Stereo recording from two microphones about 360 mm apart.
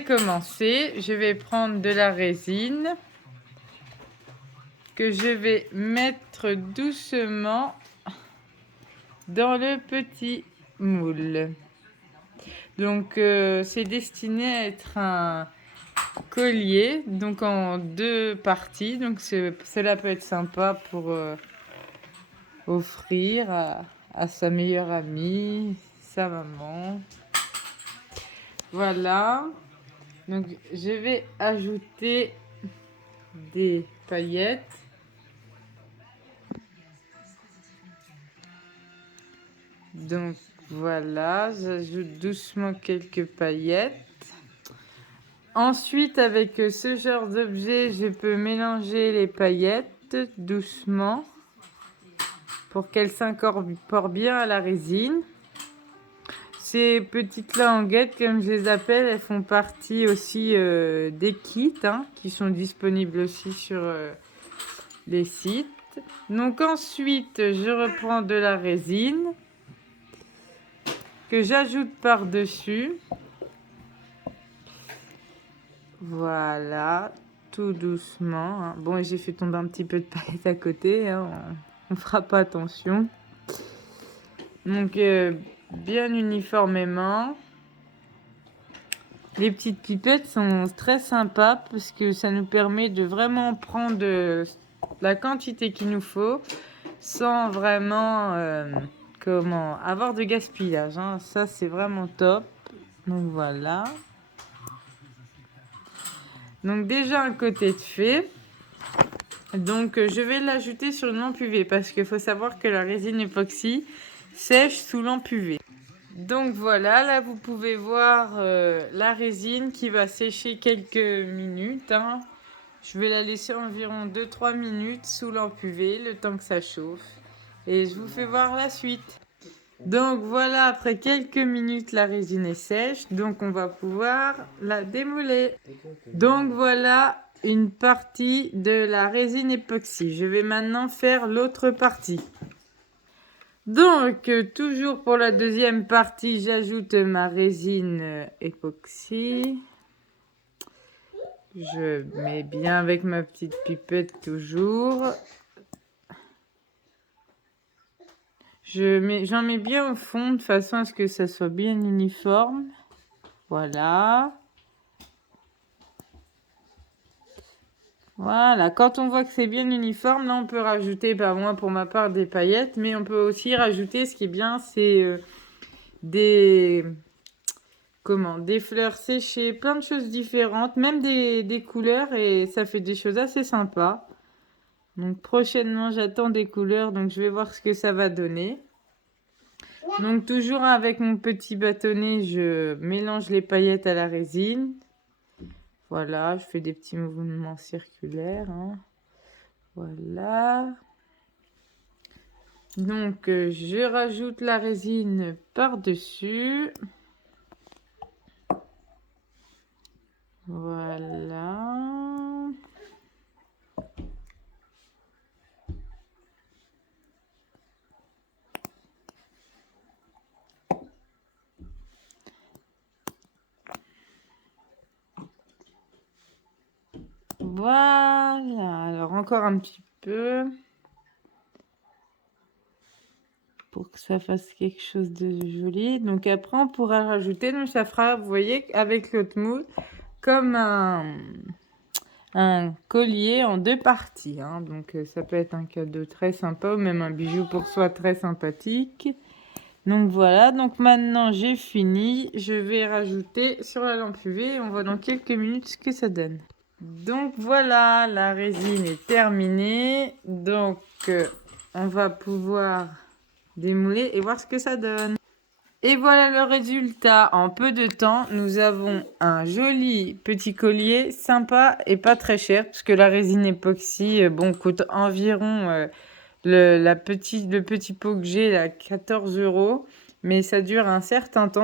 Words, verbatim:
commencer, je vais prendre de la résine que je vais mettre doucement dans le petit moule. Donc euh, c'est destiné à être un collier, donc en deux parties. Donc cela peut être sympa pour euh, offrir à, à sa meilleure amie, sa maman. Voilà. Donc je vais ajouter des paillettes. Donc voilà, j'ajoute doucement quelques paillettes. Ensuite, avec ce genre d'objet, je peux mélanger les paillettes doucement pour qu'elles s'incorporent bien à la résine. Ces petites languettes, comme je les appelle, elles font partie aussi euh, des kits hein, qui sont disponibles aussi sur euh, les sites. Donc ensuite, je reprends de la résine que j'ajoute par-dessus. Voilà, tout doucement. Hein. Bon, j'ai fait tomber un petit peu de paillettes à côté. Hein. On ne fera pas attention. Donc, euh, bien uniformément. Les petites pipettes sont très sympas parce que ça nous permet de vraiment prendre la quantité qu'il nous faut sans vraiment euh, comment avoir de gaspillage. Hein. Ça, c'est vraiment top. Donc, voilà. Donc déjà un côté de fait. Donc je vais l'ajouter sur une lampe U V parce qu'il faut savoir que la résine époxy sèche sous lampe U V. Donc voilà, là vous pouvez voir euh, la résine qui va sécher quelques minutes. Hein. Je vais la laisser environ deux trois minutes sous lampe U V, le temps que ça chauffe. Et je vous fais voir la suite. Donc voilà, après quelques minutes, la résine est sèche, donc on va pouvoir la démouler. Donc voilà une partie de la résine époxy. Je vais maintenant faire l'autre partie. Donc, toujours pour la deuxième partie, j'ajoute ma résine époxy. Je mets bien avec ma petite pipette toujours. Je mets, j'en mets bien au fond de façon à ce que ça soit bien uniforme. Voilà. Voilà. Quand on voit que c'est bien uniforme, là on peut rajouter, bah moi pour ma part, des paillettes. Mais on peut aussi rajouter, ce qui est bien, c'est euh, des, comment, des fleurs séchées, plein de choses différentes, même des, des couleurs. Et ça fait des choses assez sympas. Donc prochainement j'attends des couleurs, donc je vais voir ce que ça va donner. Donc toujours avec mon petit bâtonnet, je mélange les paillettes à la résine. Voilà, je fais des petits mouvements circulaires. Hein. Voilà. Donc je rajoute la résine par-dessus. Voilà. Voilà, alors encore un petit peu pour que ça fasse quelque chose de joli. Donc après on pourra rajouter, donc ça fera, vous voyez, avec l'autre moule, comme un, un collier en deux parties. Hein. Donc ça peut être un cadeau très sympa ou même un bijou pour soi très sympathique. Donc voilà, donc maintenant j'ai fini. Je vais rajouter sur la lampe U V et on voit dans quelques minutes ce que ça donne. Donc voilà, la résine est terminée. Donc euh, on va pouvoir démouler et voir ce que ça donne. Et voilà le résultat. En peu de temps, nous avons un joli petit collier sympa et pas très cher. Parce que la résine époxy, euh, bon, coûte environ euh, le, la petite, le petit pot que j'ai, là, quatorze euros. Mais ça dure un certain temps.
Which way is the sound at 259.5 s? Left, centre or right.
Centre.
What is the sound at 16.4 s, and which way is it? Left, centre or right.
Speech, centre.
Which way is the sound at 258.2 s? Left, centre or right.
Centre.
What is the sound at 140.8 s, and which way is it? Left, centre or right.
Speech, centre.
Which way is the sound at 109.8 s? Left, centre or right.
Centre.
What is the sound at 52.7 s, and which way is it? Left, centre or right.
Speech, centre.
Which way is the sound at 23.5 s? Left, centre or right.
Centre.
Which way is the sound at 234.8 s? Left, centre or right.
Centre.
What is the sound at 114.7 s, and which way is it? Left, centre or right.
Speech, centre.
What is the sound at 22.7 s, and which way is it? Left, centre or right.
Speech, centre.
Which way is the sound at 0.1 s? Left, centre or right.
Centre.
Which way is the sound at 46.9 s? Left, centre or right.
Centre.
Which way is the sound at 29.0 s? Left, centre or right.
Centre.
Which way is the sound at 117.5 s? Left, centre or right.
Centre.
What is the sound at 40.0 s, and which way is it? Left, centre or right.
Speech, centre.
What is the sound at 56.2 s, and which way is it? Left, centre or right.
Speech, centre.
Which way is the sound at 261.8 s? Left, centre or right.
Centre.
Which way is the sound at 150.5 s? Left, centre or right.
Centre.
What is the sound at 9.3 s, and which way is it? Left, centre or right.
Speech, centre.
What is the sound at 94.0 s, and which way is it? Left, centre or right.
Speech, centre.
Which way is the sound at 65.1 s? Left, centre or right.
Centre.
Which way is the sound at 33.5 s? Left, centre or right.
Centre.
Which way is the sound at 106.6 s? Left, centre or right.
Centre.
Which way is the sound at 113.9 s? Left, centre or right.
Centre.